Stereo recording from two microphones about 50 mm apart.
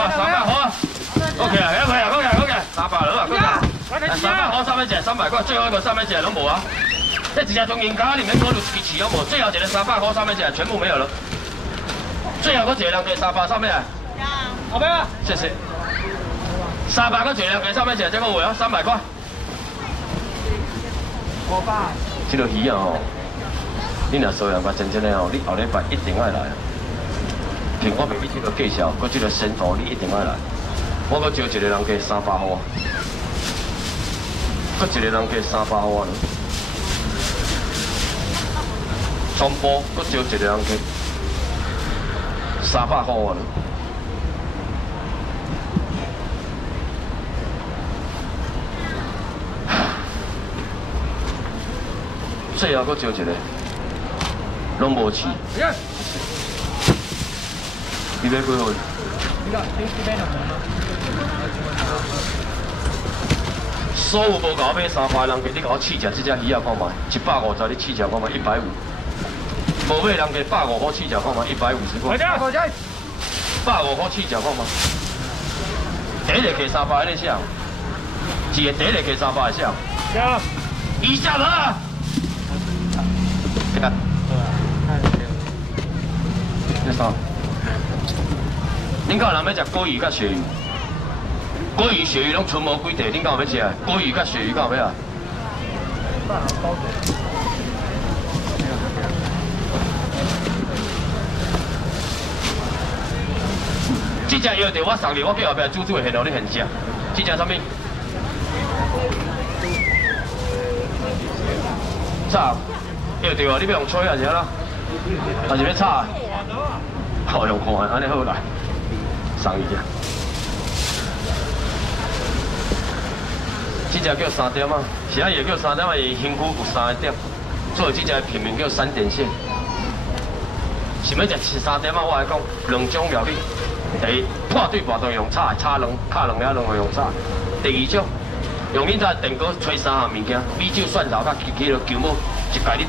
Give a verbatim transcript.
三百好 ，OK 啊，一個人 ，OK OK， 三百兩啊，三百好，三百隻，三百塊，最後一個三百隻都冇啊！即係直接從銀卡裡面攞到幾錢都冇，最後一個三百好，三百隻全部沒有了。最後嗰隻兩對三百三百啊！後邊啊！謝謝。三百嗰隻兩對三百隻，這個會啊，三百塊。五百。這條魚啊吼，你若數人話真正的吼，你後禮拜一定要來。蘋果妹妹這個介紹，佮這個鮮度你一定要來。我佮招一個人加三百號啊，佮一個人加三百號啊。傳播佮招一個人加三百號啊。最後佮招一個，攏無錢。你要幾號？所有無搞買三百人，你甲我試食這隻魚啊看賣，一百五十你試食看賣一百五，無買人家百五塊試食看賣一百五十塊。百五塊試食看賣，第一個加三百你寫，一個第一個加三百寫。以下啦。看。這啥？恁家有人要食鮭魚甲鱈魚？鮭魚、鱈魚攏存無幾地，恁家有要食？鮭魚甲鱈魚敢有要啊？這隻藥着我送你，我叫後壁煮煮會現互你現食。這隻啥物？炒藥着啊！你要用吹還是啦？還是要炒啊？好用看，安尼好來。送伊啊！这只叫三點啊，其他也叫三點啊，伊身軀有三個點，所以這只片面叫三點線。想要食三點啊，我來講兩種料理。第一，破對破都用炒，炒卵、敲卵了卵會用炒。第二種，用恁在電鍋吹三項物件，米酒、蒜頭甲其他牛肉，一概你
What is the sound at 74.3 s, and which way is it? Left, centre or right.
Speech, centre.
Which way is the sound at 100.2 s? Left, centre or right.
Centre.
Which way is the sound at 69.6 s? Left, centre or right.
Centre.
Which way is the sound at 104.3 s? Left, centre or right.
Right.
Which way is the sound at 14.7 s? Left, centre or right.
Centre.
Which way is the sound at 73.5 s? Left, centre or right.
Right.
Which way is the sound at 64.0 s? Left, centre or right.
Right.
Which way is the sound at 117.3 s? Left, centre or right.
Right.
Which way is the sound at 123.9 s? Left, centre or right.
Right.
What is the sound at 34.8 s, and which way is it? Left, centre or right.
Speech, right.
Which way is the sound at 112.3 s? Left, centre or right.
Right.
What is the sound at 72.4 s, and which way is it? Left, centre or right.
Speech, centre.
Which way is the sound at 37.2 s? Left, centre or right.
Centre.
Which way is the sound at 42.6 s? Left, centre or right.
Right.